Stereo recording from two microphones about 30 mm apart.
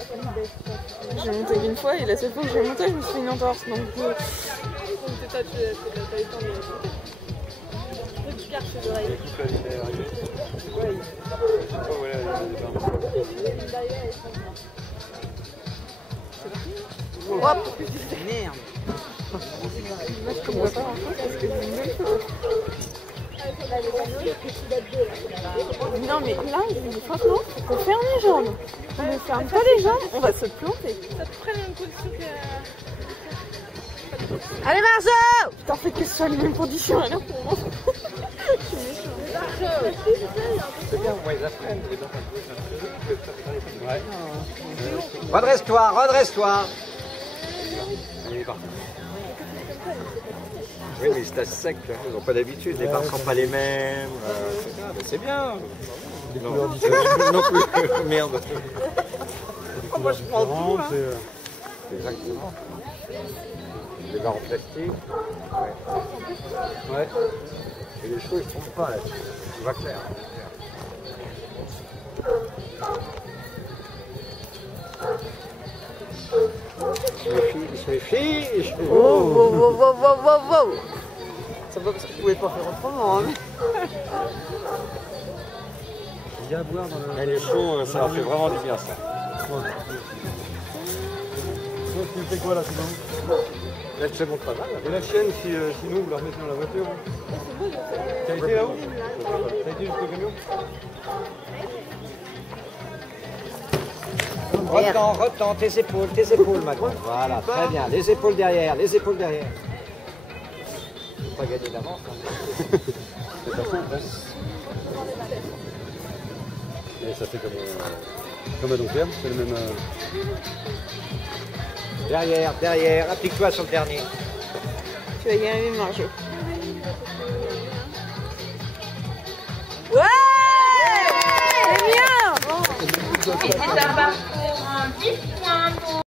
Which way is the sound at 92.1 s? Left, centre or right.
Centre.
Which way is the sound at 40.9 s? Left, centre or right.
Right.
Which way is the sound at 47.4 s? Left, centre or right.
Centre.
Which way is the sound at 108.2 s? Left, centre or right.
Left.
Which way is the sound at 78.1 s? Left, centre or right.
Left.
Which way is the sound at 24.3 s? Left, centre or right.
Centre.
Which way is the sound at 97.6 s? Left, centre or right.
Right.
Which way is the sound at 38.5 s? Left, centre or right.
Right.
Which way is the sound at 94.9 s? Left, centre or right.
Left.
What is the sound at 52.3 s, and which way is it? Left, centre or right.
Speech, left.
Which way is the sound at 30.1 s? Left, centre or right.
Right.